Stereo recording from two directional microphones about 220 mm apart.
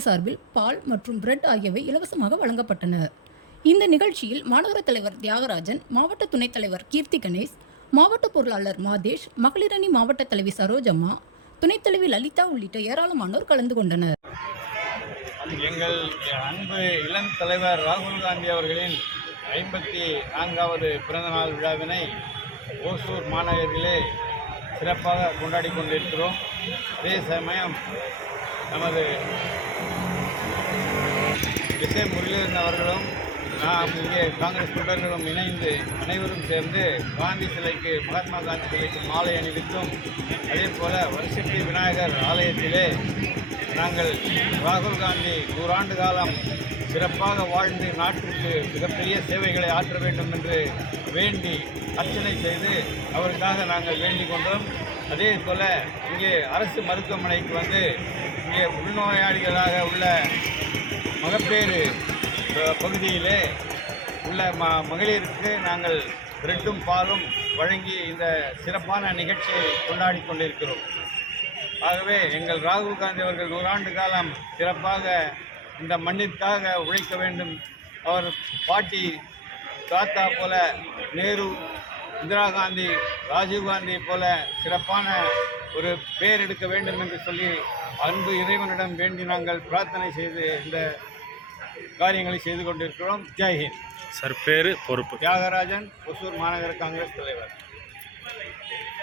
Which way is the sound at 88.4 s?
25° left (ahead or behind).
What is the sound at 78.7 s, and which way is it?
A man's voice, 25° left (ahead or behind).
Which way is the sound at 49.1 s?
25° left (ahead or behind).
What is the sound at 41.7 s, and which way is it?
Speech, 20° left (ahead or behind).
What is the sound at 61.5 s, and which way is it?
Speech, 25° left (ahead or behind).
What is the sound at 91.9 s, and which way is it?
A man's voice, 25° left (ahead or behind).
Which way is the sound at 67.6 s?
25° left (ahead or behind).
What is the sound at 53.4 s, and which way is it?
Speech, 25° left (ahead or behind).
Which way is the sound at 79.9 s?
20° left (ahead or behind).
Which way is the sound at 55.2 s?
25° left (ahead or behind).